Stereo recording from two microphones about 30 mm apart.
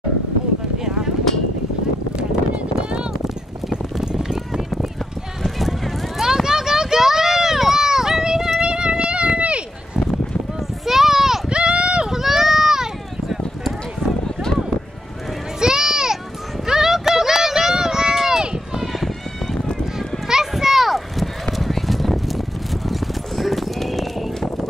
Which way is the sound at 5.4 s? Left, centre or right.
Centre.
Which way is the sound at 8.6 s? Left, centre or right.
Right.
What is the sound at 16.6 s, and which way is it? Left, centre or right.
Run, centre.